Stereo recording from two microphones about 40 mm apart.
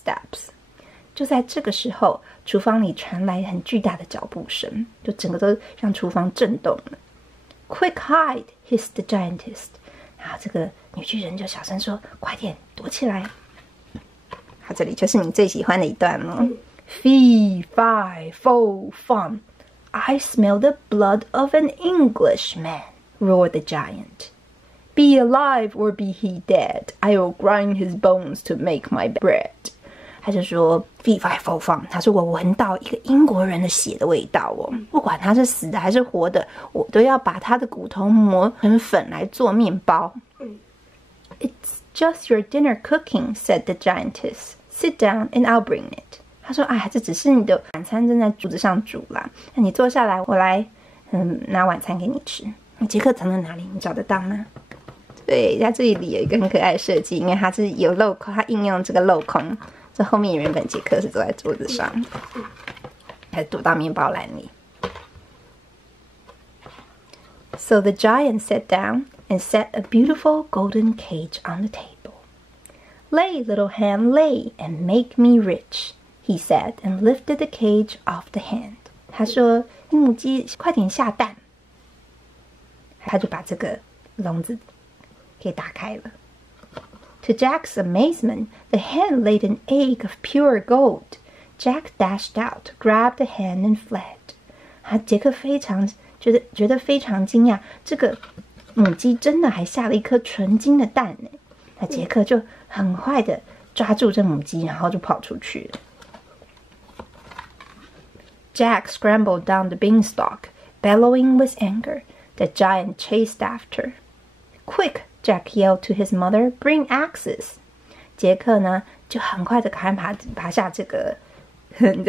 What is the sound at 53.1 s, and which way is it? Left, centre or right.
A woman's voice, centre.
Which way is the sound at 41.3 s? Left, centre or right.
Right.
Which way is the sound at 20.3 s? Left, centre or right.
Right.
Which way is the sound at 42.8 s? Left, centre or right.
Right.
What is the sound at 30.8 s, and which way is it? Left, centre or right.
Speech, centre.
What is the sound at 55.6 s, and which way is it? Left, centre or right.
A woman's voice, centre.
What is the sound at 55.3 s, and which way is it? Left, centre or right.
A woman's voice, centre.